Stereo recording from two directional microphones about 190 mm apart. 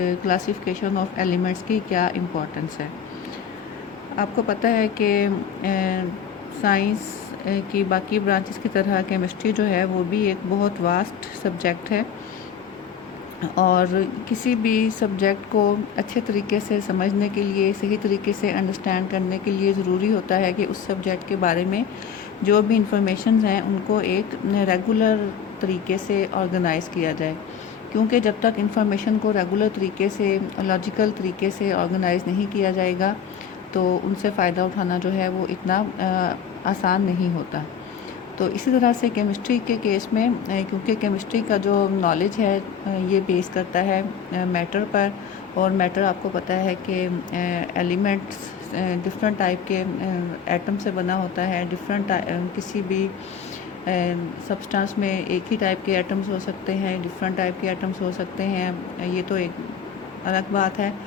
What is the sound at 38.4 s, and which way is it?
Speech, 45° left (ahead or behind).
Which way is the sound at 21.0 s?
45° left (ahead or behind).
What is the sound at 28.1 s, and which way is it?
Speech, 45° left (ahead or behind).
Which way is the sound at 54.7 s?
40° left (ahead or behind).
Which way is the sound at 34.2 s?
45° left (ahead or behind).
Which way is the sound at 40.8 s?
40° left (ahead or behind).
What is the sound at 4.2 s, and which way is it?
Speech, 45° left (ahead or behind).